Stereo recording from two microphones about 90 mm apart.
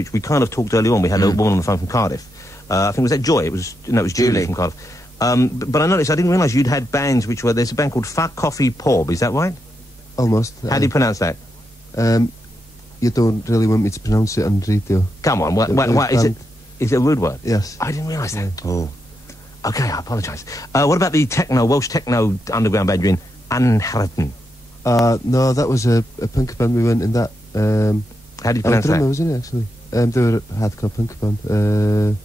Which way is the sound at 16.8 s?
35° left (ahead or behind).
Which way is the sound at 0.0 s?
35° left (ahead or behind).